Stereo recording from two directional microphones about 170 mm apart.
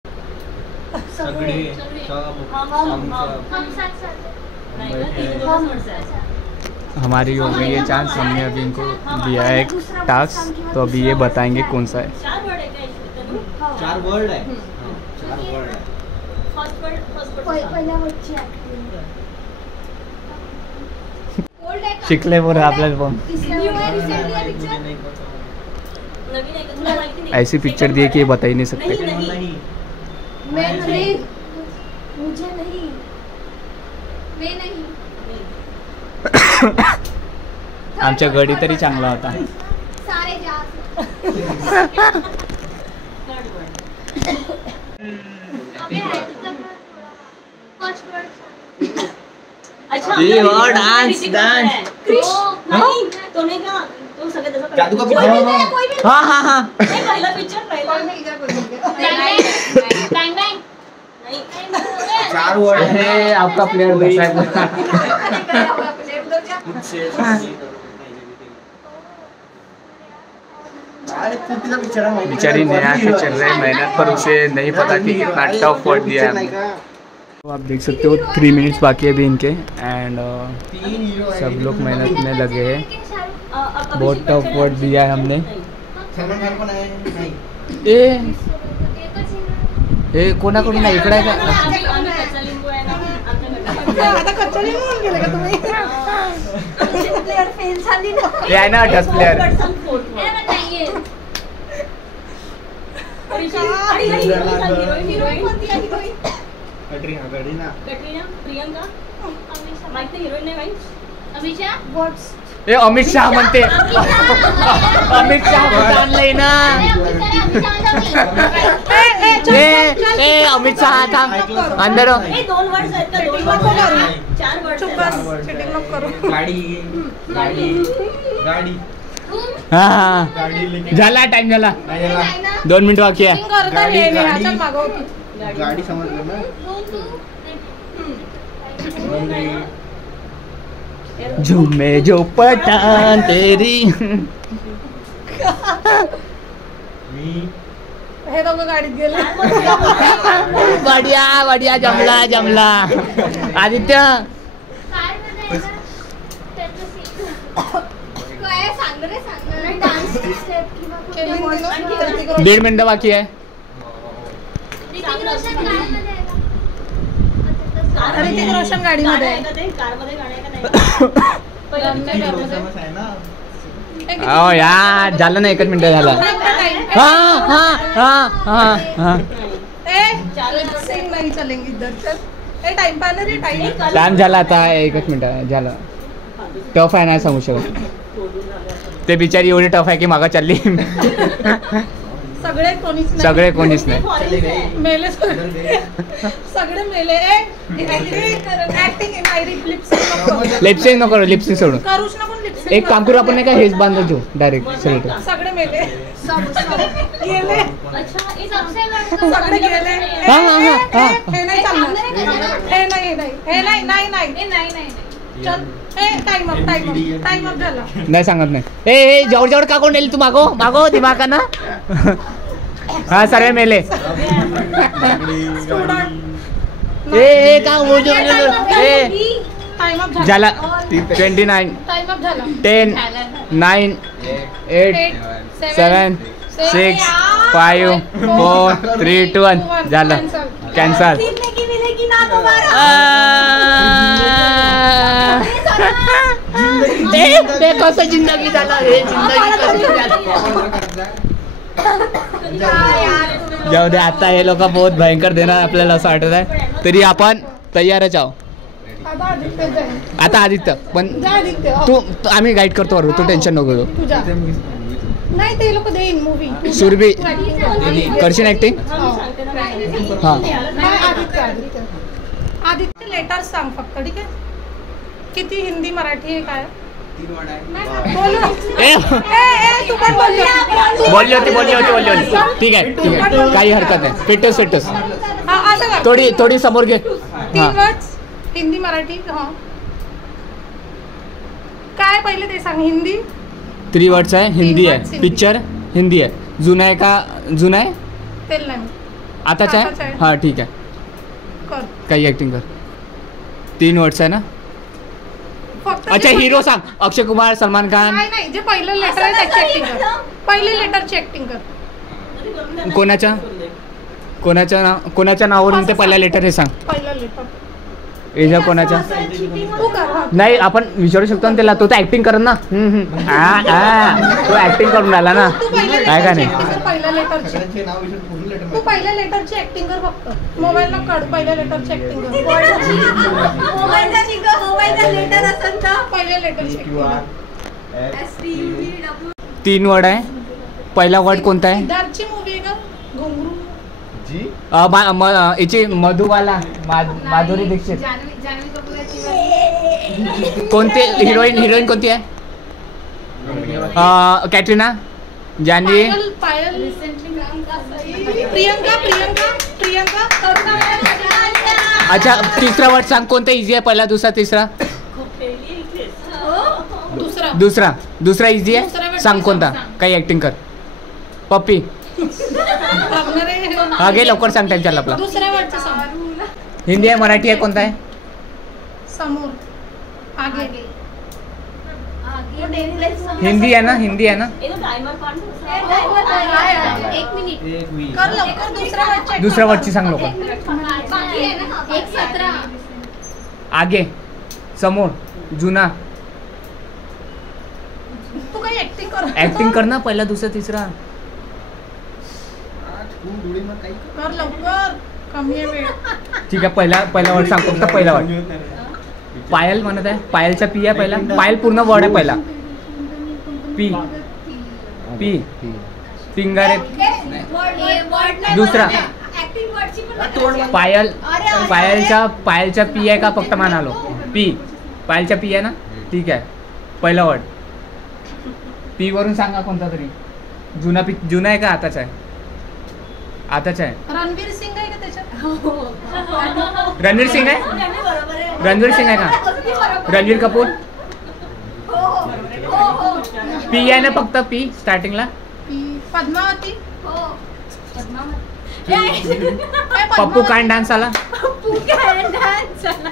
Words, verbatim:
सगळे हमारी हो गई है चांस। हमने अभी इनको दिया है एक टास्क, तो अभी ये बताएंगे कौन सा है। चार वर्ड है, चार वर्ड है। फर्स्ट वर्ड फर्स्ट वर्ड पहिला वर्ड शिकले बोल आपल्याला पण ऐसी पिक्चर दी है कि ये बता ही नहीं सकते। नहीं, नहीं। मैं नहीं, मुझे नहीं, मैं नहीं। आमच्या गडी तरी चांगला होता। सारे अच्छा डांस डांस नहीं तो नहीं कहा तो सगळे तसं जादू का पिक्चर। हां हां हां नहीं पहिला पिक्चर पहिला मैं इधर बोलूंगा बैंग बैंग नहीं चार वर्ड है। आपका प्लेयर बैठा है बेचारी नया पिक्चर है, मेहनत पर उसे नहीं पता कि कितना टफ वर्ड दिया है। तो आप देख सकते हो थ्री मिनट्स बाकी है अभी इनके एंड uh, सब लोग मेहनत में लगे हैं। बहुत टफ वर्ड दिया है हमने। ए ए कोणाकडून नाही इकडे का आता कच्चा लिंबू म्हणून गेले का तुम्ही? प्लेयर फेल झाली ना हे आहे ना दस प्लेयर हे बताइए हिरोइन हिरोइन कोणती आहे हिरोइन? कटरीना कटरीना कटरीना प्रियंका अमिषा माहिती हिरोइन नाही भाई अमिषा व्हाट्स ए अमित शाह म्हणते अमित शाह आणलंय ना ए ए अमित शाह थांब अंदर ए दोन वर्ड्स आहेत का? दोन वर्ड चार वर्ड चुप बस चीटिंग मत करो। गाडी गाडी गाडी हां गाडी झाला टाइम झाला दोन मिनिट बाकी आहे। गाडी गाडी मागवती गाडी समजलं ना झूमे जो पठान तेरी मी हे दोघं गाडीत गेले। बढिया बढिया जमला जमला आदित्य दीड मिनिट बाकी आहे। ऋतिक रोशन गाडीमध्ये आहे कारमध्ये गाणं ओ यार झालं ना एकच मिनिट झाला। हां हां हां हां हां ए सिंग नहीं चलेंगे इधर चल ए टाइम पाना रे टाइम टाइम झाला आता एकच मिनिट झालं। टफ आहे ना सांगू शकत ते बिचारी एवढी टफ आहे की मागा चालली सगळे कोणीच नाही सगळे कोणीच नाही मेले सगळे मेले ए acting in I lip sync lip sync नको लिप्सिंग सोडून करूच नको लिप्सिंग। एक काम करू आपण नाही का हेच बांधू जो डायरेक्ट सगळे सगळे मेले सब गेले। अच्छा हे सबसे लड़का सगळे गेले। हां हां हां हे नाही चालणार हे नाही नाही हे नाही नाही नाही हे नाही नाही चल ए time up time up time up झाला नाही सांगत नाही। ए ए जवळ जवळ का कोण नेली तू मागो मागो दिमाग ना हां सर्व मेले। ए ए का हो जो ए टाइम अप झाला उनतीस टाइम अप झाला दस नऊ आठ सेवन six five four three to one झालं कॅन्सल. कसं जिंदगी झाला हे जाऊ दे. आता हे लोक बहुत भयंकर देणार आपल्याला असं वाटत आहे. तरी आपण तयारच आहो. आता आदित्य पण तू आम्ही गाईड करतो बरोबर, तू टेन्शन नको घेऊ. नाही ते लोक देईन मूवी. सुरभी करशील ऍक्टिंग. हां आदित्य लेटर्स सांग फक्त, ठीक आहे? किती हिंदी मराठी आहे काय? बोलली होती बोलली होती बोलली होती. ठीक आहे ठीक आहे काही हरकत नाही. फिटस फिटस थोडी थोडी समोर घे. हिंदी मराठी. हां काय पहिले ते सांग. हिंदी थ्री वर्ड्स आहे. हिंदी आहे. पिक्चर हिंदी आहे. जुना आहे का? जुना आहे. तेल नाही आताच आहे. हां ठीक आहे काही ऍक्टिंग कर. तीन वर्ड्स आहे ना. अच्छा हिरो सांग. अक्षय कुमार, सलमान खान. नाही नाही जे पहिलं लेटर आहे त्याची ऍक्टिंग कर. पहिले लेटरची ऍक्टिंग कर. कोणाच्या कोणाच्या नाव कोणाच्या नावावरून ते पहिला लेटर हे सांग. पहिला लेटर एजा कोणाच्या नाही आपण विचारू शकतो ना त्याला. तो तर ऍक्टिंग कर ना. तो ऍक्टिंग करून आला ना काय का नाही. पहिल्या लेटरची तू पहिल्या लेटरची ऍक्टिंग कर फक्त. मोबाईल न काढ. पहिल्या लेटरची ऍक्टिंग कर. मोबाईलचा चिंग मोबाईलचा लेटर असेल तर पहिल्या लेटरची ऍक्टिंग. तीन वर्ड आहे. पहिला वर्ड कोणता आहे? सिद्धार्थची मूवी आहे का? घुंगरू जी याची मधुबाला माधुरी दीक्षित. कोणते हिरोईन हिरोईन कोणती आहे? कॅटरीना, जानवी, प्रियंका प्रियंका प्रियंका. अच्छा तिसरा वर्ड सांग. कोणता इझी आहे? पहिला दुसरा तिसरा? दुसरा दुसरा इझी आहे. सांग कोणता. काही ऍक्टिंग कर. पप्पी. हा गे लवकर सांग टाइम चालला आपला. हिंदी आहे मराठी आहे कोणता आहे? समोर आगे. हिंदी आहे ना. हिंदी आहे ना. एक मिनिट कर लवकर. दुसरा वर्ड दुसरा वर्डची सांग लोक. आगे, समोर, जुना. तू काही ऍक्टिंग कर. ऍक्टिंग कर ना. पहिला दुसरा तिसरा कर लवकर. कमी आहे वेळ. ठीक आहे पहिला पहिला वर्ड सांग. फक्त पहिला वर्ड. पायल म्हणत आहे. पायलचा पी आहे पहिला. पायल पूर्ण वर्ड आहे पहिला. P P पिंगारे. दुसरा पायल. पायलचा पायलचा पी आहे का? फक्त म्हणालो पी. पायलचा पी आहे ना. ठीक आहे पहिला वर्ड. पी वरून सांगा कोणता तरी. जुना पी जुना आहे का आताच आहे? आताच आहे. रणवीर सिंग आहे का त्याच्यात? रणवीर सिंग आहे. रणवीर सिंग आहे का? रणवीर कपूर. पी आहे ना फक्त. पी स्टार्टिंगला. पद्मावती. पप्पू कांड डान्स आला.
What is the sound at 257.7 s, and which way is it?
A man's voice, 45° left (ahead or behind).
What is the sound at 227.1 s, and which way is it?
A man's voice, 45° right (ahead or behind).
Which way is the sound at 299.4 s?
35° left (ahead or behind).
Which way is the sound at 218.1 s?
50° right (ahead or behind).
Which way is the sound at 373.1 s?
40° left (ahead or behind).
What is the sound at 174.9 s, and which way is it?
Speech, 5° right (ahead or behind).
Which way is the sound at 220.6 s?
Centre (ahead or behind).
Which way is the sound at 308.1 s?
Centre (ahead or behind).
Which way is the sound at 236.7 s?
10° right (ahead or behind).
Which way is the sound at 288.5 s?
Centre (ahead or behind).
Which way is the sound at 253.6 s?
25° left (ahead or behind).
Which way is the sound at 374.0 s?
20° left (ahead or behind).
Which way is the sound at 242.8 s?
5° right (ahead or behind).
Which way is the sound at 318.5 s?
30° left (ahead or behind).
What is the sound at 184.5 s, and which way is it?
Speech, 60° right (ahead or behind).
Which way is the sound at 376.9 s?
25° left (ahead or behind).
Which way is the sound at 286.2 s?
25° left (ahead or behind).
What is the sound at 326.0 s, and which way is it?
A woman's voice, 25° right (ahead or behind).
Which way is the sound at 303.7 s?
45° left (ahead or behind).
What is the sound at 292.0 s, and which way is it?
A woman's voice, 5° right (ahead or behind).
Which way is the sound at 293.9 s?
35° left (ahead or behind).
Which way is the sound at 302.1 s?
40° left (ahead or behind).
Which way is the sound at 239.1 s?
15° right (ahead or behind).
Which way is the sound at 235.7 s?
35° right (ahead or behind).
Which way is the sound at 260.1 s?
50° left (ahead or behind).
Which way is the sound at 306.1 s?
45° left (ahead or behind).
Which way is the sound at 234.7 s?
55° right (ahead or behind).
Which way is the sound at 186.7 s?
50° right (ahead or behind).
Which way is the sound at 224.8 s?
50° right (ahead or behind).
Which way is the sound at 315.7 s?
40° left (ahead or behind).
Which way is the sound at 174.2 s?
5° left (ahead or behind).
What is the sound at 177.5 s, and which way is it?
Speech, 25° right (ahead or behind).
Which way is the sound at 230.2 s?
Centre (ahead or behind).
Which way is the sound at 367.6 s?
20° left (ahead or behind).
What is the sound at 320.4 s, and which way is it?
A man's voice, 5° right (ahead or behind).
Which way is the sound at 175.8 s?
35° right (ahead or behind).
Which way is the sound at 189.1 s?
5° left (ahead or behind).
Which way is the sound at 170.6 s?
20° left (ahead or behind).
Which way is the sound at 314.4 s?
45° left (ahead or behind).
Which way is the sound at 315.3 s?
20° left (ahead or behind).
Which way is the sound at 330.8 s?
20° right (ahead or behind).